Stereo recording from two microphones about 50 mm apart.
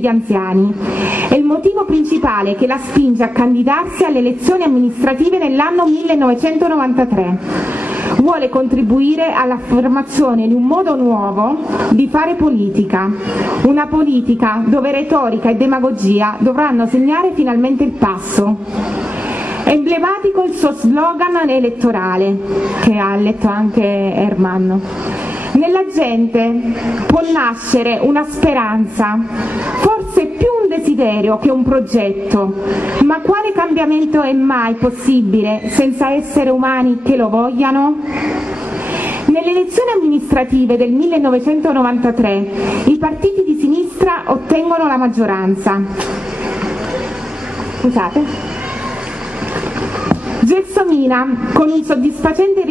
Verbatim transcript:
gli anziani. È il motivo principale che la spinge a candidarsi alle elezioni amministrative nell'anno millenovecentonovantatré. Vuole contribuire all'affermazione di un modo nuovo di fare politica, una politica dove retorica e demagogia dovranno segnare finalmente il passo. È emblematico il suo slogan elettorale, che ha letto anche Herman. Nella gente può nascere una speranza, forse più un desiderio che un progetto, ma quale cambiamento è mai possibile senza esseri umani che lo vogliano? Nelle elezioni amministrative del millenovecentonovantatré i partiti di sinistra ottengono la maggioranza. Scusate. Gelsomina, con un soddisfacente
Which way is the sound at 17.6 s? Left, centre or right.
Right.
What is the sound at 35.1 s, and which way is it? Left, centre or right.
A woman's voice, right.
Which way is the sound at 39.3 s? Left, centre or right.
Right.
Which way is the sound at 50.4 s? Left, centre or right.
Right.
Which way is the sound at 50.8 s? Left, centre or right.
Right.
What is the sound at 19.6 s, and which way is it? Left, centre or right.
A woman's voice, right.